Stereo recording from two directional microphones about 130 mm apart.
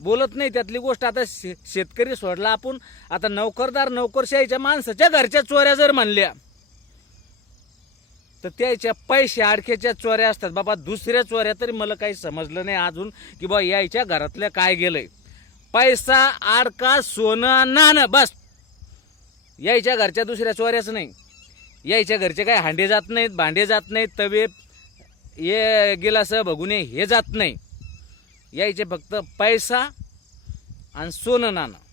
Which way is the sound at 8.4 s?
25° left (ahead or behind).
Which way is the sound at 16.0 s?
20° left (ahead or behind).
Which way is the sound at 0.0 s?
25° left (ahead or behind).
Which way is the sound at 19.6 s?
20° left (ahead or behind).